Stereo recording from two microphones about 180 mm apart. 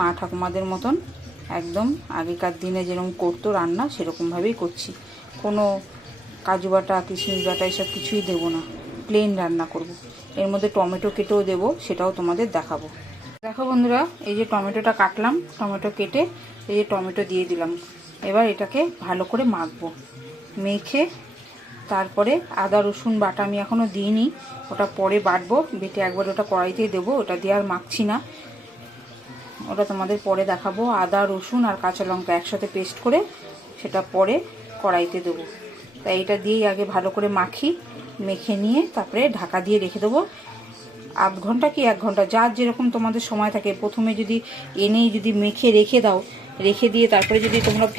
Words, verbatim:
মা ঠাকুমাদের মতন একদম আগেকার দিনে যেরকম করতো রান্না সেরকমভাবেই করছি। কোনো কাজু বাটা কিশমিশ বাটা এসব কিছুই দেবো না, প্লেন রান্না করব। এর মধ্যে টমেটো কেটেও দেবো, সেটাও তোমাদের দেখাবো। দেখো বন্ধুরা, এই যে টমেটোটা কাটলাম, টমেটো কেটে এই যে টমেটো দিয়ে দিলাম। এবার এটাকে ভালো করে মাখবো, মেখে তারপরে আদা রসুন বাটা আমি এখনও দিইনি, ওটা পরে বাটবো, বেটে একবার ওটা কড়াইতেই দেবো, ওটা দিয়ে আর মাখছি না, ওটা তোমাদের পরে দেখাবো। আদা রসুন আর কাঁচা লঙ্কা একসাথে পেস্ট করে সেটা পরে কড়াইতে দেবো। তাই এটা দিয়েই আগে ভালো করে মাখি, মেখে নিয়ে তারপরে ঢাকা দিয়ে রেখে দেবো আধ ঘন্টা কি এক ঘন্টা, যার যেরকম তোমাদের সময় থাকে। প্রথমে যদি এনেই যদি মেখে রেখে দাও, রেখে দিয়ে তারপরে যদি তোমরা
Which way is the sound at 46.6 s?
30° right (ahead or behind).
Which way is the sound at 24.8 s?
5° right (ahead or behind).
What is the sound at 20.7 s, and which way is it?
Speech, 5° right (ahead or behind).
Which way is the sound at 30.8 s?
10° right (ahead or behind).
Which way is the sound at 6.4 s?
Centre (ahead or behind).